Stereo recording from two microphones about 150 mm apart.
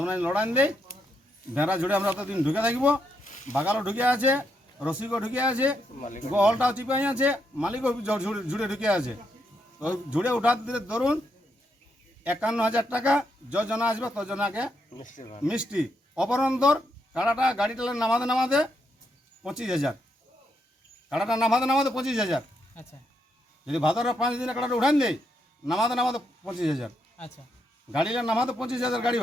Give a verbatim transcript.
লড়াই দেই ভেড়া ঝুড়ে আমরা অতদিন ঢুকে থাকবো। বাগালও ঢুকে আছে, রসিকও ঢুকে আছে, গহলটাও চিপাই আছে, মালিকও ঝুড়ে ঢুকে আছে। তো ঝুড়ে উঠাতে দিলে ধরুন একান্ন হাজার টাকা, যজনা আসবে তজনাকে মিষ্টি। অপরন্তর কাড়াটা গাড়িটা নামাতে নামাতে পঁচিশ হাজার কাড়াটা নামাতে নামাতে পঁচিশ হাজার আচ্ছা। যদি ভাদরের পাঁচ দিনে কাড়াটা উঠান দেয় নামাতে নামাতে পঁচিশ হাজার আচ্ছা। গাড়িটা নামাতে পঁচিশ হাজার গাড়ি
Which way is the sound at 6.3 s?
10° right (ahead or behind).